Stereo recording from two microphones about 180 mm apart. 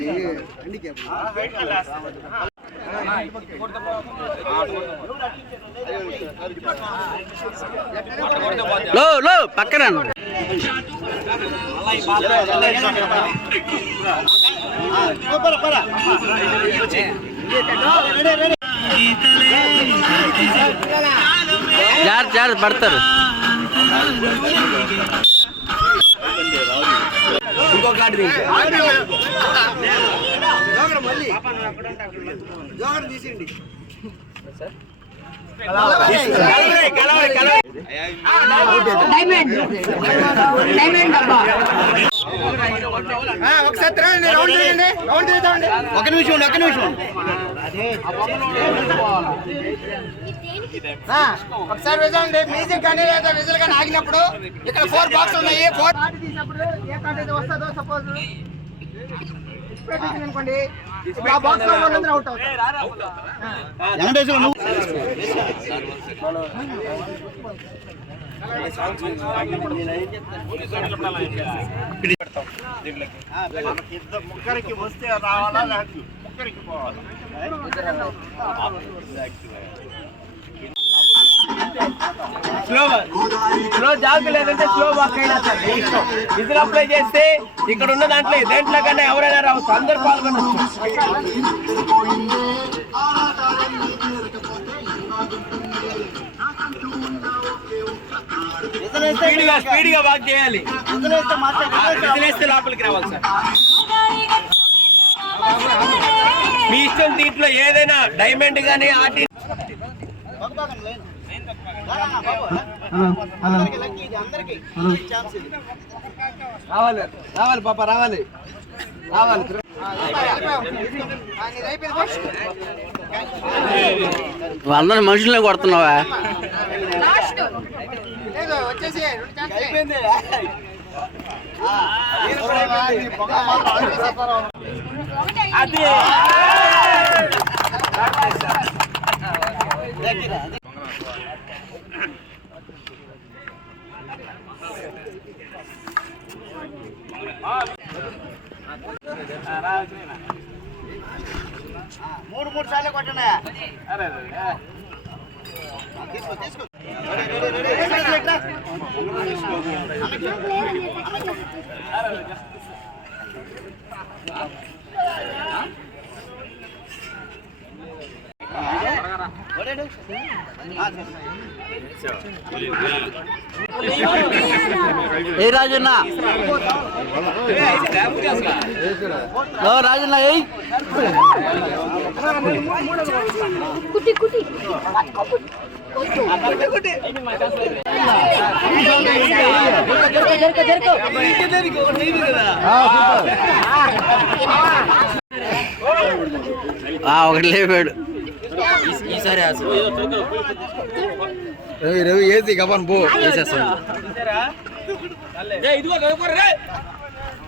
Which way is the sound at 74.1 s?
35° left (ahead or behind).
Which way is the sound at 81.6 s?
20° right (ahead or behind).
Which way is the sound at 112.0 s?
45° left (ahead or behind).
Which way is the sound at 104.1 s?
15° left (ahead or behind).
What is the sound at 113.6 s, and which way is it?
A man's voice, 45° left (ahead or behind).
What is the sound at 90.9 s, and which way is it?
Speech, 5° left (ahead or behind).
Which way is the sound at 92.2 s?
20° right (ahead or behind).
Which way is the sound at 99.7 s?
45° left (ahead or behind).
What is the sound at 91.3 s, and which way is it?
Music, 20° right (ahead or behind).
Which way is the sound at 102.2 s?
90° left.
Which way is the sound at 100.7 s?
10° left (ahead or behind).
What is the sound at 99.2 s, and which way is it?
A man's voice, 20° left (ahead or behind).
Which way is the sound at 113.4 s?
25° left (ahead or behind).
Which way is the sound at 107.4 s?
60° left (ahead or behind).